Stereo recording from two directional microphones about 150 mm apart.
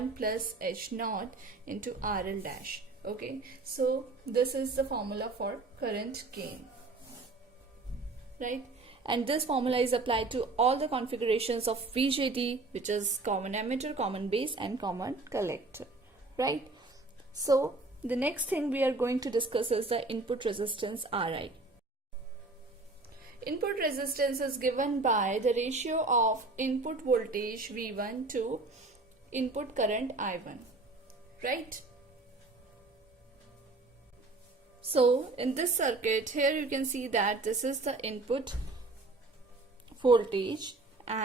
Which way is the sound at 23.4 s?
90° right.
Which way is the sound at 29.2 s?
50° right (ahead or behind).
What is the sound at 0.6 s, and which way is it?
Speech, 75° right (ahead or behind).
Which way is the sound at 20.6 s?
35° right (ahead or behind).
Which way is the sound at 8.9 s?
35° right (ahead or behind).